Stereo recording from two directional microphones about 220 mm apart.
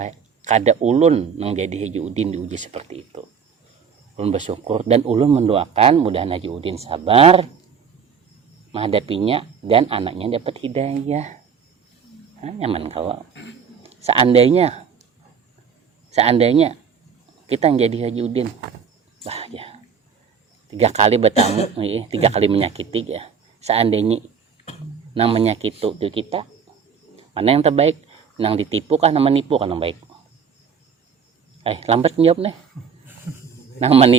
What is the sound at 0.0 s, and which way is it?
Speech, 30° right (ahead or behind).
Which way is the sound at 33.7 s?
25° right (ahead or behind).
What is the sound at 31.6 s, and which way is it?
Speech, 25° right (ahead or behind).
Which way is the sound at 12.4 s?
30° right (ahead or behind).